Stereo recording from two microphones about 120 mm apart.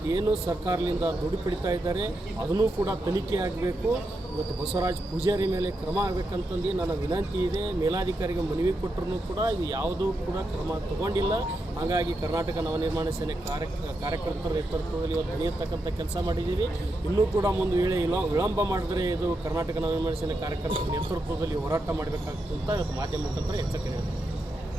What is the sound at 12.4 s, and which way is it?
Speech, 30° right (ahead or behind).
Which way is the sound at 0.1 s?
25° right (ahead or behind).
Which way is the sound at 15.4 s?
35° right (ahead or behind).